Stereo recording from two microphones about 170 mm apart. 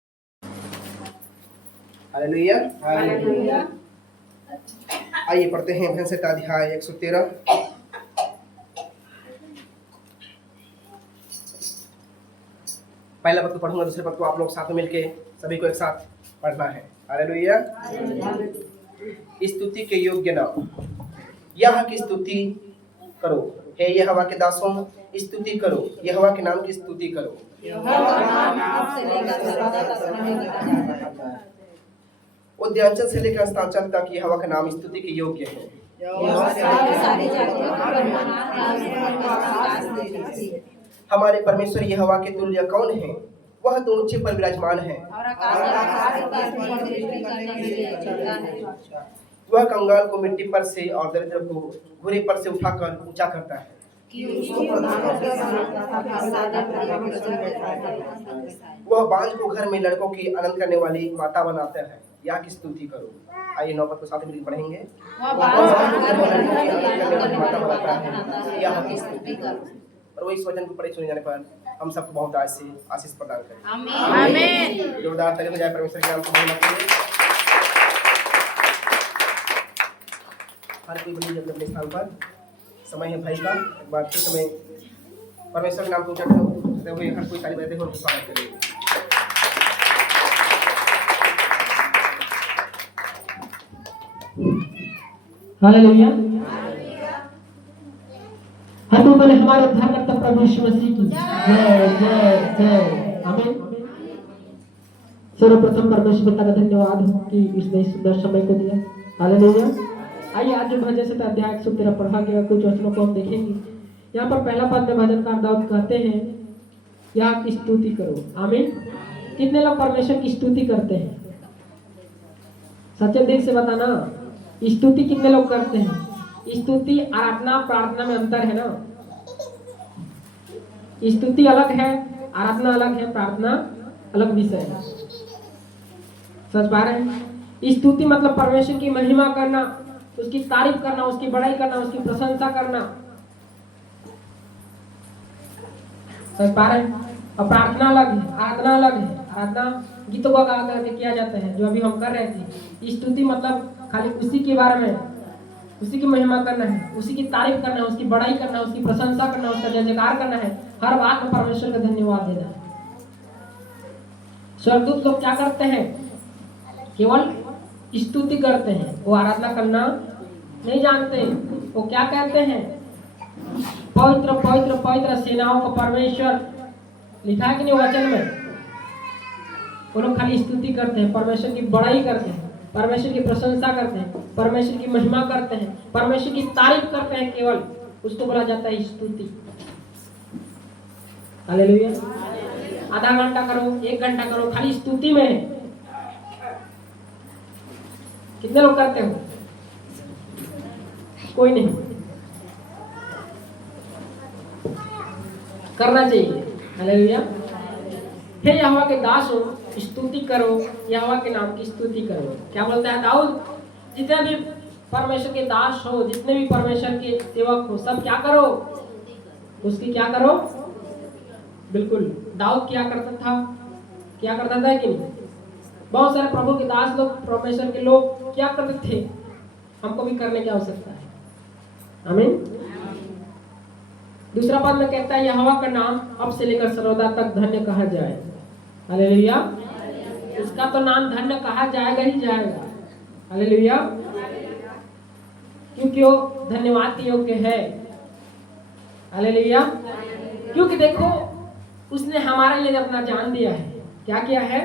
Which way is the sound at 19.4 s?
5° right (ahead or behind).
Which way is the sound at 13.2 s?
10° right (ahead or behind).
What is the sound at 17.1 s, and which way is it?
Speech, 10° right (ahead or behind).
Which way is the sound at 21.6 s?
10° right (ahead or behind).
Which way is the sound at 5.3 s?
10° right (ahead or behind).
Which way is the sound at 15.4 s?
10° right (ahead or behind).